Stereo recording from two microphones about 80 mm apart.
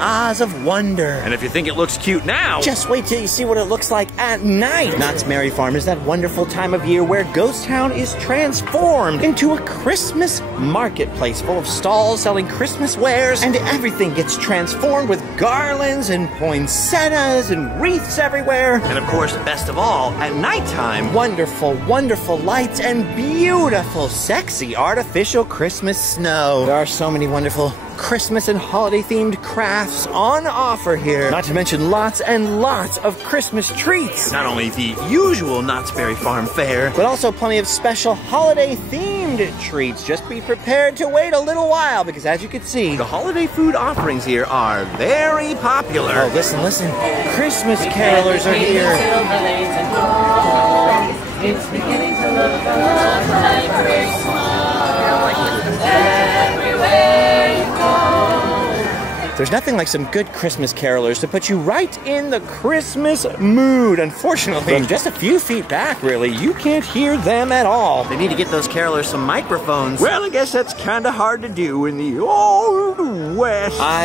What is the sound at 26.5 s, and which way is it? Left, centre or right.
Speech, centre.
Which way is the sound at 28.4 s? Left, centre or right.
Centre.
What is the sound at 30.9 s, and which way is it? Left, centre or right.
Speech, centre.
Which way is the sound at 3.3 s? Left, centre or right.
Right.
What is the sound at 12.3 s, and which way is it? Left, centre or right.
Speech, centre.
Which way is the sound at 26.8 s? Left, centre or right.
Centre.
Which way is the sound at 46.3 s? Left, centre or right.
Centre.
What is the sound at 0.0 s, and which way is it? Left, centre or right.
Speech, centre.